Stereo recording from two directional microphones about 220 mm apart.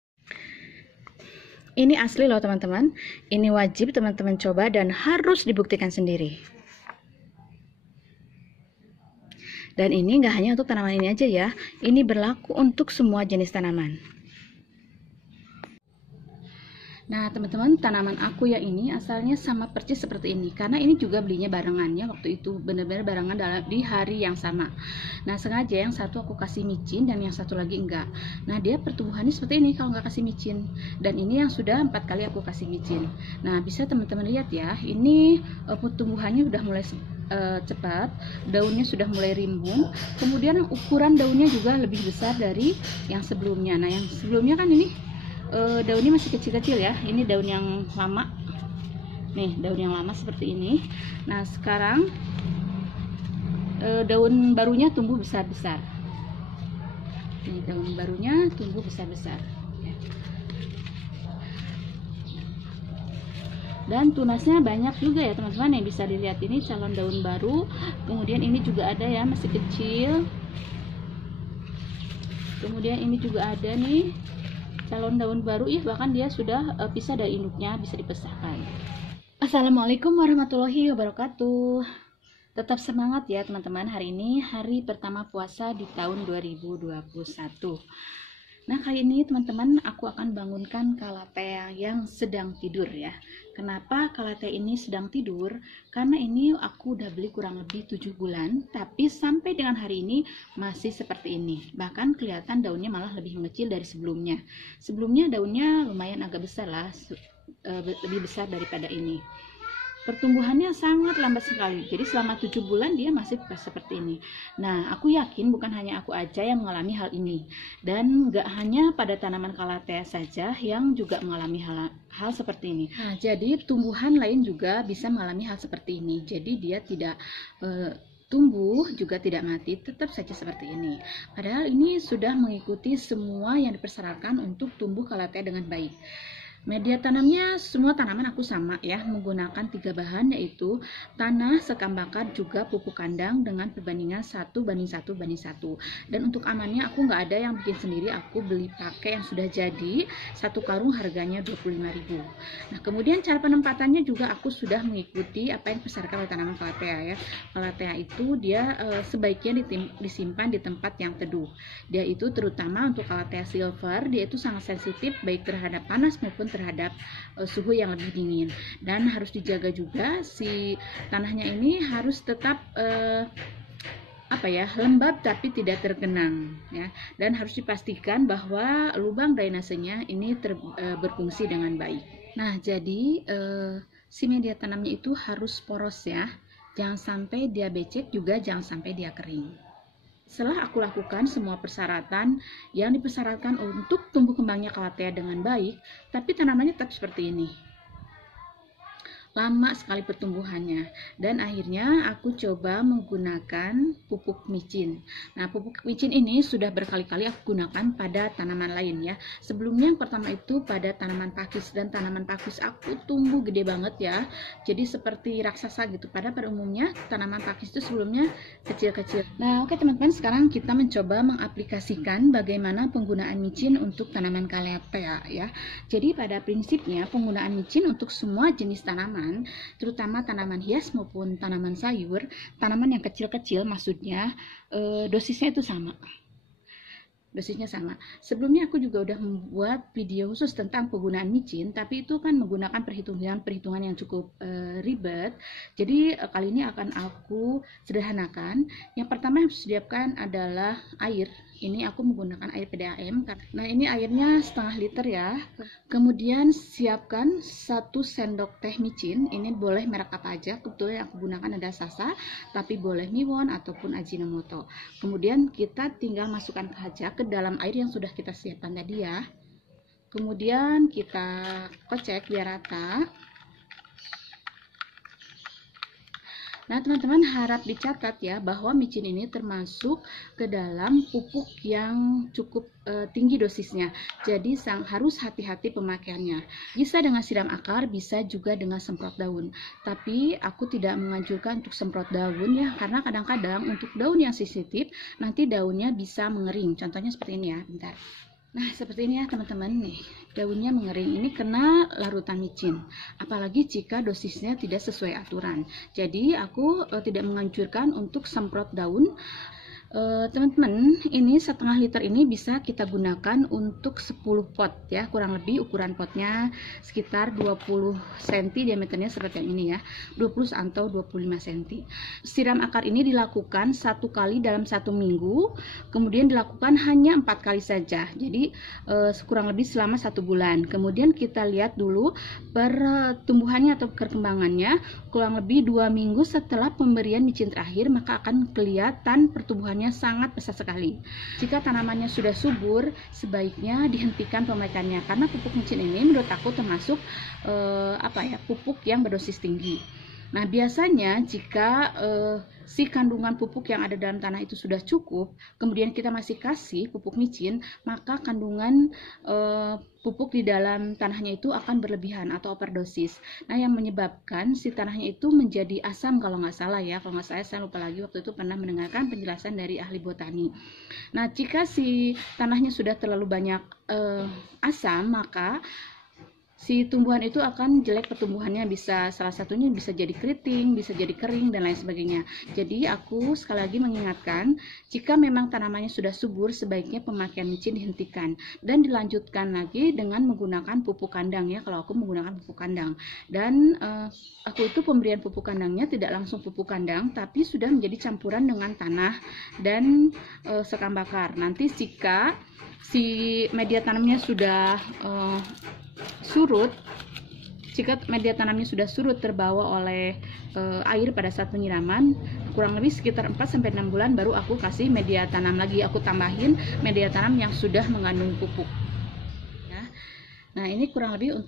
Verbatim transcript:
Ini asli loh teman-teman. Ini wajib teman-teman coba dan harus dibuktikan sendiri. Dan ini nggak hanya untuk tanaman ini aja ya. Ini berlaku untuk semua jenis tanaman. Nah teman-teman, tanaman aku ya ini asalnya sama persis seperti ini. Karena ini juga belinya barengannya waktu itu. Benar-benar barengan dalam, di hari yang sama. Nah sengaja yang satu aku kasih micin dan yang satu lagi enggak. Nah dia pertumbuhannya seperti ini kalau nggak kasih micin. Dan ini yang sudah empat kali aku kasih micin. Nah bisa teman-teman lihat ya. Ini uh, pertumbuhannya udah mulai Uh, cepat, daunnya sudah mulai rimbun, kemudian ukuran daunnya juga lebih besar dari yang sebelumnya. Nah yang sebelumnya kan ini uh, daunnya masih kecil-kecil ya, ini daun yang lama nih, daun yang lama seperti ini. Nah sekarang uh, daun barunya tumbuh besar-besar, ini daun barunya tumbuh besar-besar dan tunasnya banyak juga ya teman-teman, yang bisa dilihat ini calon daun baru. Kemudian ini juga ada ya, masih kecil. Kemudian ini juga ada nih calon daun baru ya, bahkan dia sudah uh, pisah dari induknya, bisa dipesahkan. Assalamualaikum warahmatullahi wabarakatuh. Tetap semangat ya teman-teman. Hari ini hari pertama puasa di tahun dua ribu dua puluh satu. Nah kali ini teman-teman aku akan bangunkan Calathea yang sedang tidur ya. Kenapa Calathea ini sedang tidur? Karena ini aku udah beli kurang lebih tujuh bulan, tapi sampai dengan hari ini masih seperti ini. Bahkan kelihatan daunnya malah lebih mengecil dari sebelumnya. Sebelumnya daunnya lumayan agak besar lah, lebih besar daripada ini. Pertumbuhannya sangat lambat sekali, jadi selama tujuh bulan dia masih seperti ini. Nah aku yakin bukan hanya aku aja yang mengalami hal ini, dan gak hanya pada tanaman Calathea saja yang juga mengalami hal, hal seperti ini. Nah jadi tumbuhan lain juga bisa mengalami hal seperti ini, jadi dia tidak uh, tumbuh juga tidak mati, tetap saja seperti ini. Padahal ini sudah mengikuti semua yang dipersyaratkan untuk tumbuh Calathea dengan baik. Media tanamnya semua tanaman aku sama ya, menggunakan tiga bahan, yaitu tanah, sekam bakar, juga pupuk kandang dengan perbandingan satu banding satu banding satu. Dan untuk amannya aku nggak ada yang bikin sendiri, aku beli pakai yang sudah jadi, satu karung harganya dua puluh lima ribu. Nah kemudian cara penempatannya juga aku sudah mengikuti apa yang dipersyaratkan oleh tanaman Calathea ya. Calathea itu dia e, sebaiknya disimpan di tempat yang teduh. Dia itu terutama untuk Calathea silver, dia itu sangat sensitif baik terhadap panas maupun terhadap uh, suhu yang lebih dingin, dan harus dijaga juga si tanahnya ini harus tetap uh, apa ya, lembab tapi tidak tergenang ya, dan harus dipastikan bahwa lubang drainasenya ini ter, uh, berfungsi dengan baik. Nah jadi uh, si media tanamnya itu harus poros ya, jangan sampai dia becek, juga jangan sampai dia kering. Setelah aku lakukan semua persyaratan yang dipersyaratkan untuk tumbuh kembangnya Calathea dengan baik, tapi tanamannya tetap seperti ini. Lama sekali pertumbuhannya, dan akhirnya aku coba menggunakan pupuk micin. Nah pupuk micin ini sudah berkali-kali aku gunakan pada tanaman lain ya. Sebelumnya yang pertama itu pada tanaman pakis, dan tanaman pakis aku tumbuh gede banget ya, jadi seperti raksasa gitu. Pada pada umumnya tanaman pakis itu sebelumnya kecil-kecil. Nah oke teman-teman, sekarang kita mencoba mengaplikasikan bagaimana penggunaan micin untuk tanaman Calathea ya. Jadi pada prinsipnya penggunaan micin untuk semua jenis tanaman, terutama tanaman hias maupun tanaman sayur, tanaman yang kecil-kecil maksudnya, eh, dosisnya itu sama. Dosisnya sama. Sebelumnya aku juga udah membuat video khusus tentang penggunaan micin, tapi itu kan menggunakan perhitungan-perhitungan yang cukup e, ribet. Jadi e, kali ini akan aku sederhanakan. Yang pertama yang harus disediakan adalah air. Ini aku menggunakan air P D A M. Nah ini airnya setengah liter ya. Kemudian siapkan satu sendok teh micin. Ini boleh merek apa aja. Kebetulan yang aku gunakan ada Sasa, tapi boleh Miwon ataupun Ajinomoto. Kemudian kita tinggal masukkan saja ke dalam air yang sudah kita siapkan tadi ya. Kemudian kita kocek biar rata. Nah teman-teman harap dicatat ya bahwa micin ini termasuk ke dalam pupuk yang cukup e, tinggi dosisnya. Jadi sang harus hati-hati pemakaiannya. Bisa dengan siram akar, bisa juga dengan semprot daun. Tapi aku tidak menganjurkan untuk semprot daun ya, karena kadang-kadang untuk daun yang sensitif nanti daunnya bisa mengering. Contohnya seperti ini ya, bentar. Nah seperti ini ya teman-teman, nih daunnya mengering, ini kena larutan micin, apalagi jika dosisnya tidak sesuai aturan. Jadi aku e, tidak menganjurkan untuk semprot daun. Teman-teman, e, ini setengah liter ini bisa kita gunakan untuk sepuluh pot ya, kurang lebih ukuran potnya sekitar dua puluh sentimeter diameternya seperti ini ya, dua puluh atau dua puluh lima sentimeter. Siram akar ini dilakukan satu kali dalam satu minggu, kemudian dilakukan hanya empat kali saja, jadi e, kurang lebih selama satu bulan. Kemudian kita lihat dulu pertumbuhannya atau perkembangannya, kurang lebih dua minggu setelah pemberian micin terakhir maka akan kelihatan pertumbuhannya sangat besar sekali. Jika tanamannya sudah subur, sebaiknya dihentikan pemakaiannya karena pupuk micin ini menurut aku termasuk e, apa ya, pupuk yang berdosis tinggi. Nah biasanya jika eh, si kandungan pupuk yang ada dalam tanah itu sudah cukup, kemudian kita masih kasih pupuk micin, maka kandungan eh, pupuk di dalam tanahnya itu akan berlebihan atau overdosis. Nah yang menyebabkan si tanahnya itu menjadi asam kalau nggak salah ya, kalau nggak salah saya lupa lagi, waktu itu pernah mendengarkan penjelasan dari ahli botani. Nah jika si tanahnya sudah terlalu banyak eh, asam, maka si tumbuhan itu akan jelek pertumbuhannya, bisa salah satunya bisa jadi keriting, bisa jadi kering dan lain sebagainya. Jadi aku sekali lagi mengingatkan, jika memang tanamannya sudah subur sebaiknya pemakaian micin dihentikan dan dilanjutkan lagi dengan menggunakan pupuk kandang ya, kalau aku menggunakan pupuk kandang. Dan uh, aku itu pemberian pupuk kandangnya tidak langsung pupuk kandang tapi sudah menjadi campuran dengan tanah dan uh, sekam bakar. Nanti jika si media tanamnya sudah uh, surut, jika media tanamnya sudah surut terbawa oleh e, air pada saat penyiraman, kurang lebih sekitar empat sampai enam bulan baru aku kasih media tanam lagi, aku tambahin media tanam yang sudah mengandung pupuk. Nah, nah ini kurang lebih untuk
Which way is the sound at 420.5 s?
45° right (ahead or behind).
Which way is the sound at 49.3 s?
30° right (ahead or behind).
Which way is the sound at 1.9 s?
5° left (ahead or behind).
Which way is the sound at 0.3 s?
Centre (ahead or behind).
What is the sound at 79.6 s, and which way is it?
A woman's voice, 35° right (ahead or behind).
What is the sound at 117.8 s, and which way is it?
A woman's voice, 35° right (ahead or behind).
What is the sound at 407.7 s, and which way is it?
A woman's voice, 40° right (ahead or behind).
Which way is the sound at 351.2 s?
45° right (ahead or behind).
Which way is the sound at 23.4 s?
45° right (ahead or behind).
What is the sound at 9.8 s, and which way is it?
A woman's voice, centre (ahead or behind).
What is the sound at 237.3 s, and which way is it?
Speech, 45° right (ahead or behind).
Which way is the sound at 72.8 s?
25° right (ahead or behind).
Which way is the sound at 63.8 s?
30° right (ahead or behind).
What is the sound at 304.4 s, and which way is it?
A woman's voice, 45° right (ahead or behind).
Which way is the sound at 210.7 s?
50° right (ahead or behind).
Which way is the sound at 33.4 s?
45° right (ahead or behind).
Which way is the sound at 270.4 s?
45° right (ahead or behind).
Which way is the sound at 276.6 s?
45° right (ahead or behind).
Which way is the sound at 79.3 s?
20° right (ahead or behind).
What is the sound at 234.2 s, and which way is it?
Speech, 35° right (ahead or behind).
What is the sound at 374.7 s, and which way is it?
Speech, 45° right (ahead or behind).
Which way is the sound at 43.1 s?
40° right (ahead or behind).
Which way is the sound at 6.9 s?
15° right (ahead or behind).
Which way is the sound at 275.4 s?
Centre (ahead or behind).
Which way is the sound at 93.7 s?
35° right (ahead or behind).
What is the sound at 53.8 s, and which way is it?
A woman's voice, 35° right (ahead or behind).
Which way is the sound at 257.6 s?
40° right (ahead or behind).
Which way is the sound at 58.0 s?
40° right (ahead or behind).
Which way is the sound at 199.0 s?
45° right (ahead or behind).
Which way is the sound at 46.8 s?
35° right (ahead or behind).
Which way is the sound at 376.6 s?
45° right (ahead or behind).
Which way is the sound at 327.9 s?
45° right (ahead or behind).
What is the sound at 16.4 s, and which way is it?
Speech, 40° right (ahead or behind).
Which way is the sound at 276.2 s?
45° right (ahead or behind).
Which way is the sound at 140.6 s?
50° right (ahead or behind).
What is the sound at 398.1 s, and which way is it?
A woman's voice, 45° right (ahead or behind).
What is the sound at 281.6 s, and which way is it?
Speech, 45° right (ahead or behind).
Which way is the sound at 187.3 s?
45° right (ahead or behind).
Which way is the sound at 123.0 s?
45° right (ahead or behind).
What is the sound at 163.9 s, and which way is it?
A woman's voice, 45° right (ahead or behind).